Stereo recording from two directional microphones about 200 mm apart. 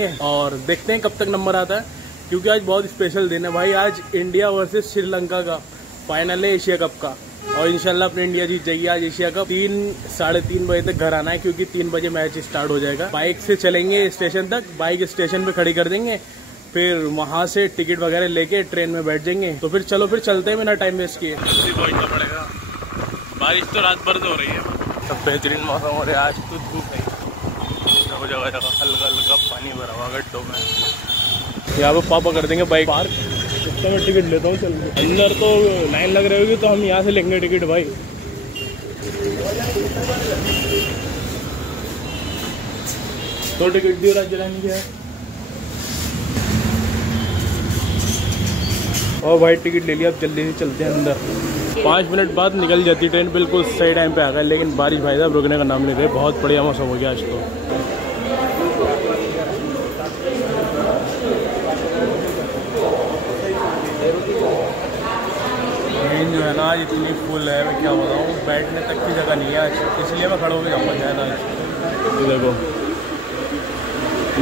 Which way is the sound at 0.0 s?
20° right (ahead or behind).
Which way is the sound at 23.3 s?
30° left (ahead or behind).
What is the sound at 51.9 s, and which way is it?
A man's voice, 25° left (ahead or behind).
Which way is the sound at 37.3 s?
35° left (ahead or behind).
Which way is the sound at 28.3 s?
5° left (ahead or behind).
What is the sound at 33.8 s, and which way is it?
Speech, 40° left (ahead or behind).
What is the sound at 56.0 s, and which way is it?
Speech, 25° left (ahead or behind).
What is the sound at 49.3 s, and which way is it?
Speech, 10° left (ahead or behind).